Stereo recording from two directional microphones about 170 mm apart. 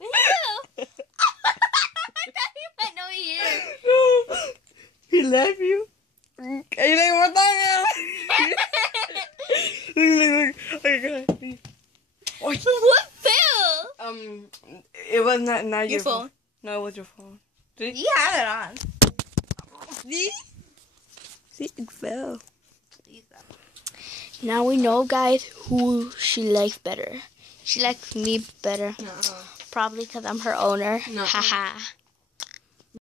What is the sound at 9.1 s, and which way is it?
Laughter, 25° right (ahead or behind).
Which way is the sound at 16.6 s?
10° left (ahead or behind).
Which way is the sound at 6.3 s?
5° left (ahead or behind).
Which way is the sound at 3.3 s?
25° left (ahead or behind).